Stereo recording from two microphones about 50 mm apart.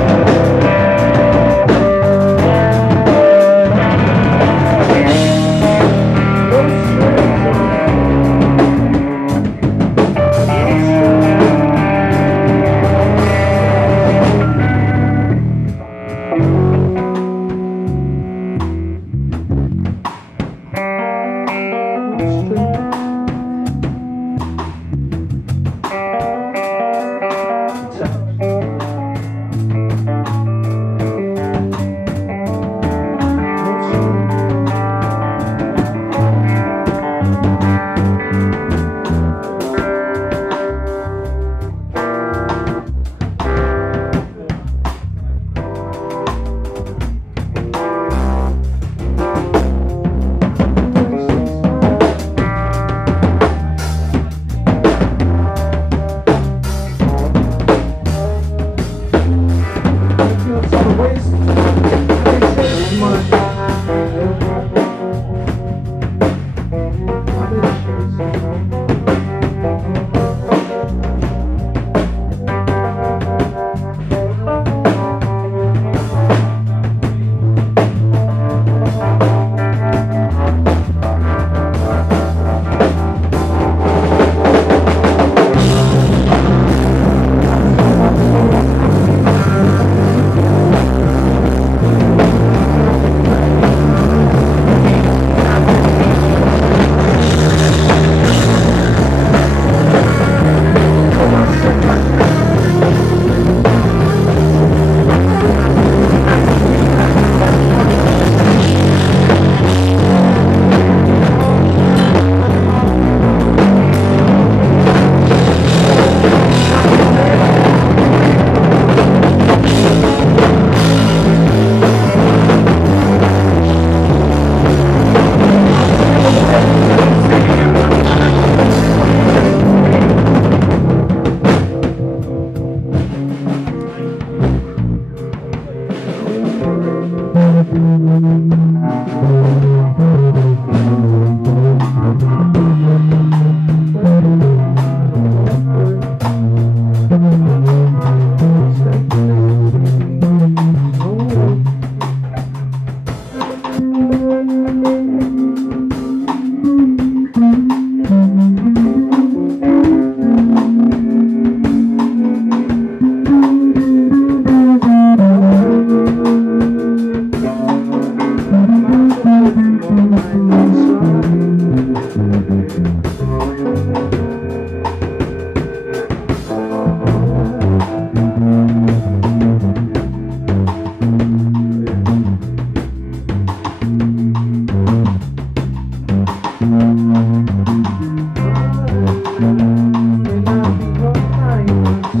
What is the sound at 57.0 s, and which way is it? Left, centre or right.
Drum, centre.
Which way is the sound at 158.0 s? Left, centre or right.
Left.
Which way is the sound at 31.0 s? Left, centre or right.
Right.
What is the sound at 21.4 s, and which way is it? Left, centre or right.
Music, right.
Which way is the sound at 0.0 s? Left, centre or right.
Centre.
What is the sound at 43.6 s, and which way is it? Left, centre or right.
Music, right.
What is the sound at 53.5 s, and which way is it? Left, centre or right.
Drum kit, centre.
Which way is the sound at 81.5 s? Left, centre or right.
Centre.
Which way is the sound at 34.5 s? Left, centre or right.
Right.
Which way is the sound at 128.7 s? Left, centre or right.
Centre.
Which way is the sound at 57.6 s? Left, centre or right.
Left.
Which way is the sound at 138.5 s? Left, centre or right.
Centre.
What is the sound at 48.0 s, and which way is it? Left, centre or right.
Music, centre.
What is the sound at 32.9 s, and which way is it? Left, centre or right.
Music, right.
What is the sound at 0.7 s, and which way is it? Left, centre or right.
Music, right.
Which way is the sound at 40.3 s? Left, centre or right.
Right.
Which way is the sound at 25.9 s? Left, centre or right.
Right.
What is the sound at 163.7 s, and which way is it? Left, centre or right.
Music, left.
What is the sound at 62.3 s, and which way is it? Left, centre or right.
Drum kit, left.